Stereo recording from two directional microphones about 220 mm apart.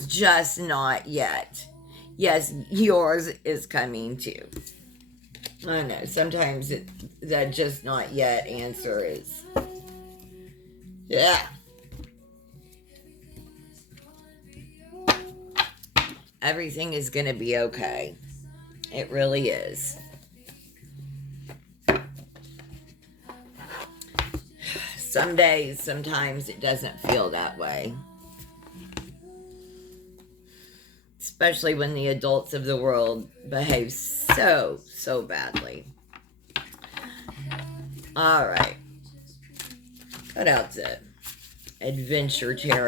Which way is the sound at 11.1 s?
30° right (ahead or behind).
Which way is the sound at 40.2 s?
20° right (ahead or behind).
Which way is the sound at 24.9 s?
25° right (ahead or behind).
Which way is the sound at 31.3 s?
20° right (ahead or behind).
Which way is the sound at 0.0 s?
20° right (ahead or behind).